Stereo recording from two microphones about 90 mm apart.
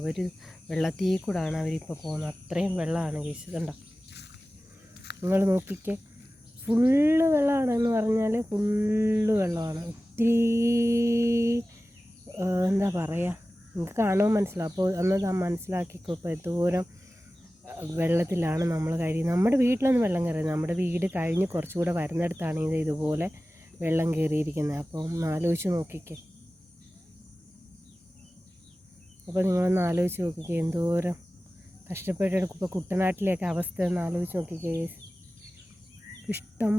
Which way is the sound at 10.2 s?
30° right (ahead or behind).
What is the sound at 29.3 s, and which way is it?
Speech, 30° right (ahead or behind).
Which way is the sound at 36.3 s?
20° right (ahead or behind).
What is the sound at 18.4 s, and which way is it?
Speech, 30° right (ahead or behind).